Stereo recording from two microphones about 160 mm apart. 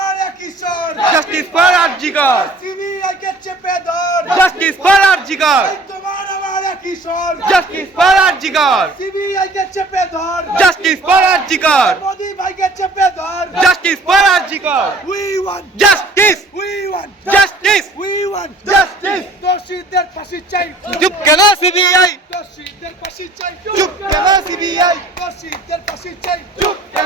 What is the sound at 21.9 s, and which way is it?
Speech, 25° left (ahead or behind).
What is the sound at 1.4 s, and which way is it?
Speech, 5° right (ahead or behind).